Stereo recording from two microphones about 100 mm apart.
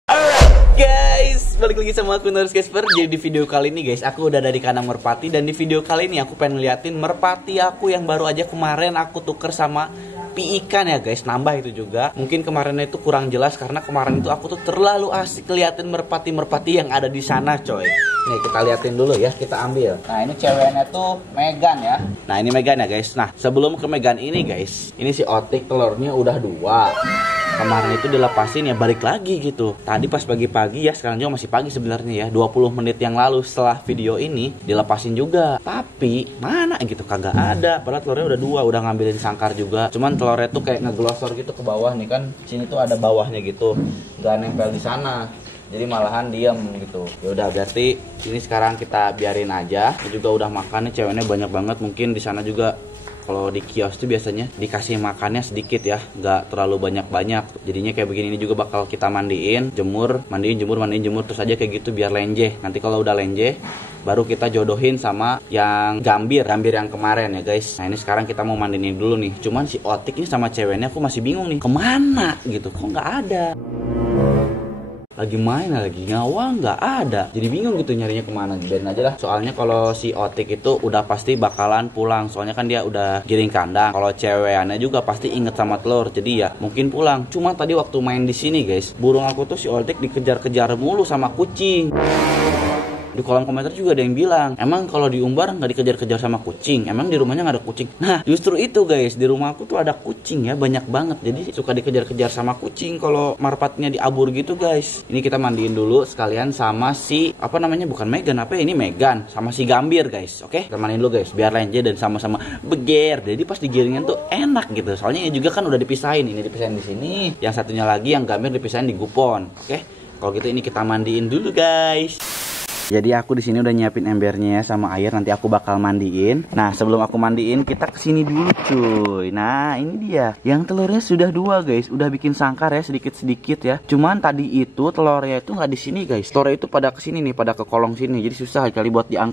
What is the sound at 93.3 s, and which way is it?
Speech, 15° left (ahead or behind).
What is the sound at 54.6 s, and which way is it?
A man's voice, 20° left (ahead or behind).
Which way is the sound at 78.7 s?
25° left (ahead or behind).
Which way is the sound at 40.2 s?
15° left (ahead or behind).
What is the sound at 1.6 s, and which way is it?
A man's voice, 15° left (ahead or behind).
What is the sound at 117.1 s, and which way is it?
Speech, 20° left (ahead or behind).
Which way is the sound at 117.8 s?
15° left (ahead or behind).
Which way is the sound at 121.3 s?
15° left (ahead or behind).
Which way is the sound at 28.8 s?
15° left (ahead or behind).